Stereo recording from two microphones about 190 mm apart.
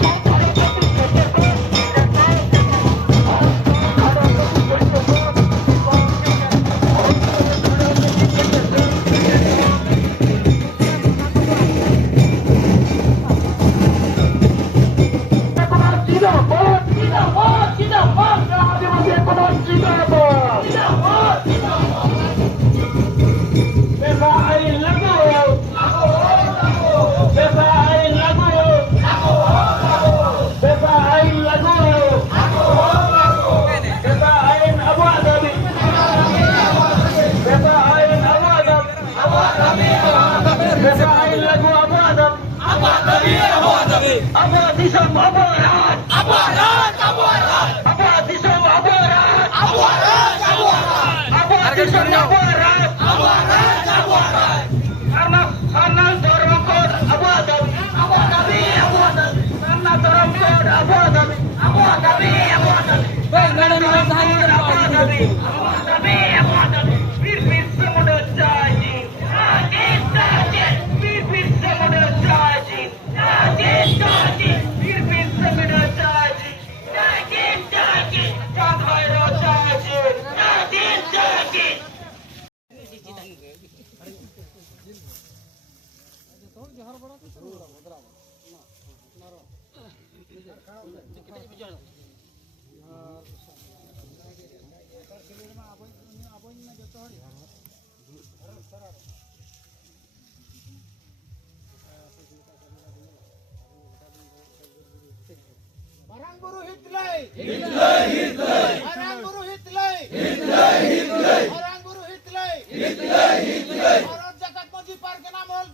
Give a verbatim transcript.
Apa disam aparat? Aparat, aparat. Apa disam aparat? Aparat, aparat. Apa disam aparat? Aparat, aparat. Karena karena dorongkod apa tapi? Apa tapi? Apa tapi? Karena dorongkod apa tapi? Apa tapi? Apa tapi? Karena dorongkod apa tapi? Apa tapi? Apa tapi? Bir-bir semudah janji. Janji, janji. Bir-bir semudah janji. Janji, janji. Bir-bir semudah janji. Janji, janji. Jangan janji. Janji, janji. Barang buruh Hitler, Hitler, Hitler. Barang buruh Hitler, Hitler, Hitler. Barang buruh Hitler, Hitler, Hitler. Orang jagat muji parkenamol.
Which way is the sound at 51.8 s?
60° left (ahead or behind).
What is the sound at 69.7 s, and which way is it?
Crowd, 50° left (ahead or behind).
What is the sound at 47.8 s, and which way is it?
Music, 60° left (ahead or behind).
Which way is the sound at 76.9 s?
50° left (ahead or behind).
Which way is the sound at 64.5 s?
55° left (ahead or behind).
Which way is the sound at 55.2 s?
60° left (ahead or behind).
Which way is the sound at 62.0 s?
60° left (ahead or behind).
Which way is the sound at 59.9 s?
60° left (ahead or behind).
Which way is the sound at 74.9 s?
50° left (ahead or behind).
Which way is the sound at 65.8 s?
55° left (ahead or behind).